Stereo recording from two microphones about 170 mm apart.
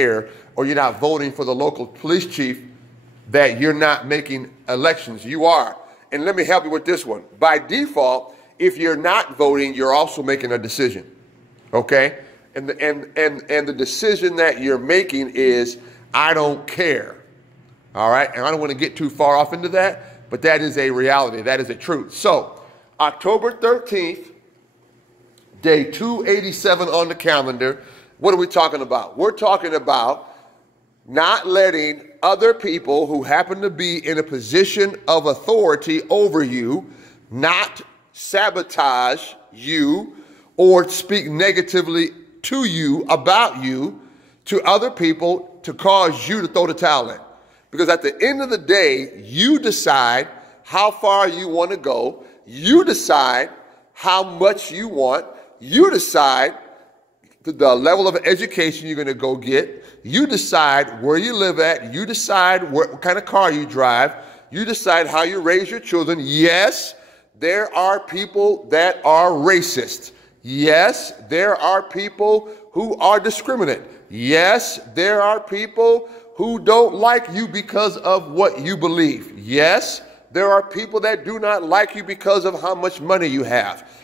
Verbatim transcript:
or you're not voting for the local police chief, that you're not making elections. You are. And let me help you with this one. By default, if you're not voting, you're also making a decision. Okay? And the, and, and, and the decision that you're making is, I don't care. All right? And I don't want to get too far off into that, but that is a reality. That is a truth. So, October thirteenth, day two eighty-seven on the calendar, what are we talking about? We're talking about not letting other people who happen to be in a position of authority over you not sabotage you or speak negatively to you, about you, to other people to cause you to throw the towel in. Because at the end of the day, you decide how far you want to go. You decide how much you want. You decide the level of education you're going to go get. You decide where you live at. You decide what kind of car you drive. You decide how you raise your children. Yes, there are people that are racist. Yes, there are people who are discriminate. Yes, there are people who don't like you because of what you believe. Yes, there are people that do not like you because of how much money you have.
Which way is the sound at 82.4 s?
20° left (ahead or behind).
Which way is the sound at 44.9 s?
20° left (ahead or behind).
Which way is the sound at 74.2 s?
Centre (ahead or behind).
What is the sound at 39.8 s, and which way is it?
Speech, 20° left (ahead or behind).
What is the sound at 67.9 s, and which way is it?
A man's voice, 20° left (ahead or behind).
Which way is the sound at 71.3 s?
Centre (ahead or behind).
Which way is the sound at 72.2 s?
Centre (ahead or behind).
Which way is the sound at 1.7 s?
Centre (ahead or behind).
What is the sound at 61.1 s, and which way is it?
A man's voice, 20° left (ahead or behind).